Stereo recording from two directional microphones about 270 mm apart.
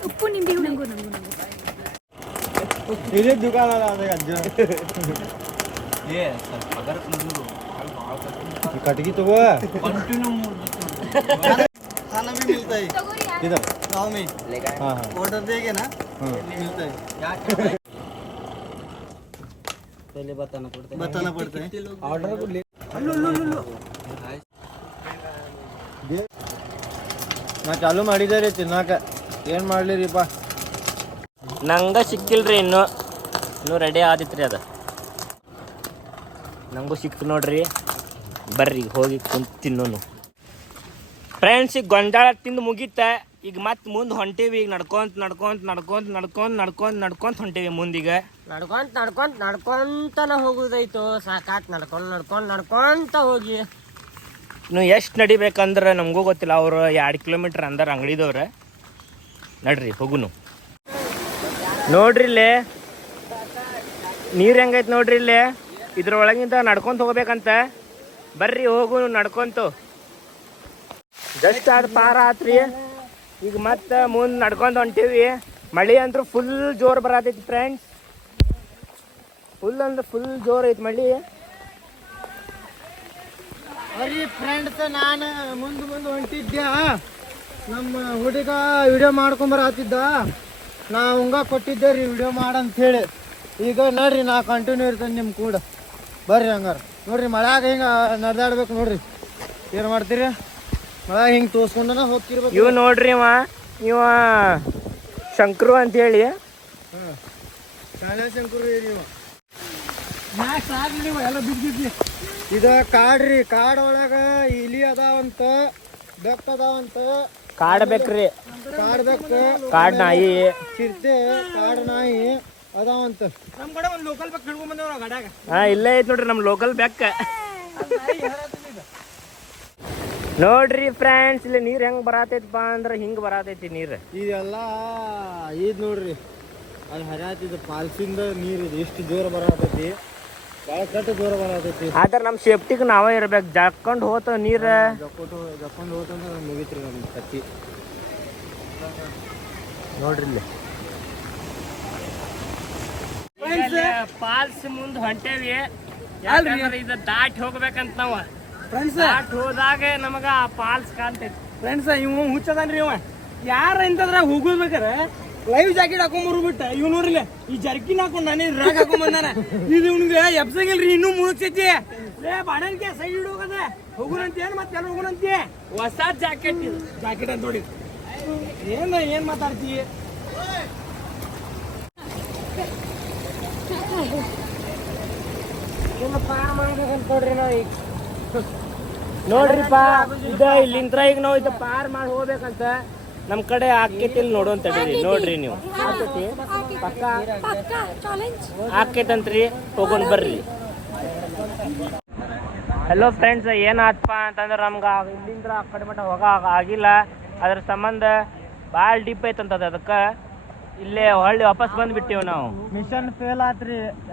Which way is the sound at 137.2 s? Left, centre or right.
Centre.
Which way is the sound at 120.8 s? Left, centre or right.
Left.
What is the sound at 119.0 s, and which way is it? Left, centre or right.
Speech, left.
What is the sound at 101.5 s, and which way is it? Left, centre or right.
Speech, left.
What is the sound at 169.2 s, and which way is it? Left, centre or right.
A man's voice, centre.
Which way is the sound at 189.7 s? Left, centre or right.
Centre.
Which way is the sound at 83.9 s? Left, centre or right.
Centre.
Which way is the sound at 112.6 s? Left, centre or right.
Left.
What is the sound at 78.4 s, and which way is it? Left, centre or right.
Heart sounds, centre.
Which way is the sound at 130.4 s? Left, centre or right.
Centre.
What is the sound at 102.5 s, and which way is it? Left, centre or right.
Speech, centre.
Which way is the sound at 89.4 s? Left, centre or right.
Centre.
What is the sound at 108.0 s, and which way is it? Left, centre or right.
Speech, left.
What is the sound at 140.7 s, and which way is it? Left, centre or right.
Speech, centre.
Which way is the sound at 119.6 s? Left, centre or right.
Centre.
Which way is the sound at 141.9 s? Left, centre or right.
Centre.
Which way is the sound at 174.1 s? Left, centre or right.
Centre.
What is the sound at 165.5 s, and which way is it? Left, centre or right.
Speech, right.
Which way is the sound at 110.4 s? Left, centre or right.
Centre.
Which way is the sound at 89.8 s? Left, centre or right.
Centre.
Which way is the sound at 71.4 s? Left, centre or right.
Centre.